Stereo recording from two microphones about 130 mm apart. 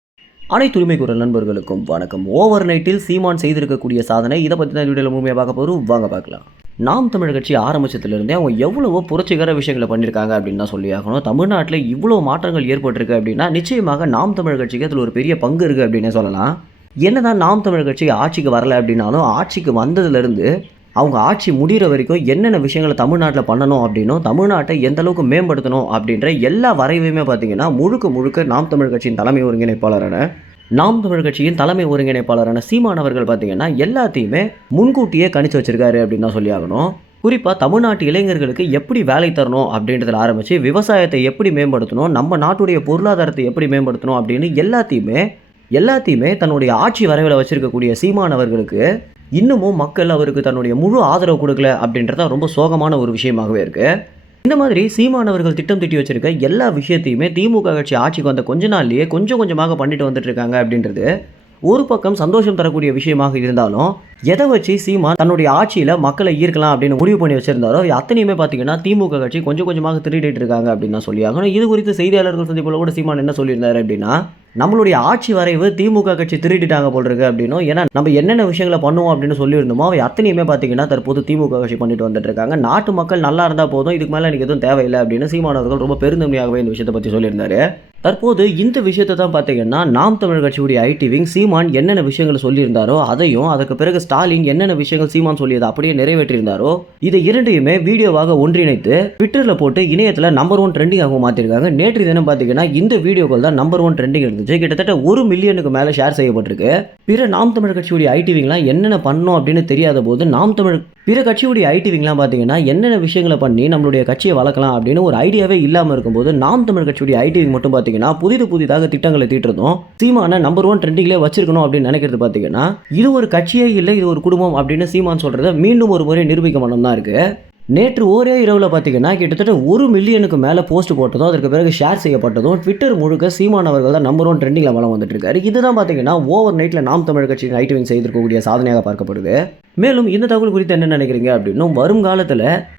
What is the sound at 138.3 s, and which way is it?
Speech, 45° right (ahead or behind).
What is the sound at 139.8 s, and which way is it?
Speech, 20° right (ahead or behind).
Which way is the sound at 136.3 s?
50° right (ahead or behind).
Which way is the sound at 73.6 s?
15° right (ahead or behind).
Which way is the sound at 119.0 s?
40° right (ahead or behind).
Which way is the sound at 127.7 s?
40° right (ahead or behind).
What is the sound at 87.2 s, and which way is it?
Speech, 20° right (ahead or behind).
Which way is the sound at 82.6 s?
20° right (ahead or behind).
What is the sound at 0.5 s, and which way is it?
Speech, 15° right (ahead or behind).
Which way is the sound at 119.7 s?
25° right (ahead or behind).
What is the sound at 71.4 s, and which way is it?
Speech, centre (ahead or behind).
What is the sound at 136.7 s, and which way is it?
Speech, 35° right (ahead or behind).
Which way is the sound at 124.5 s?
15° right (ahead or behind).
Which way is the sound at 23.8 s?
20° right (ahead or behind).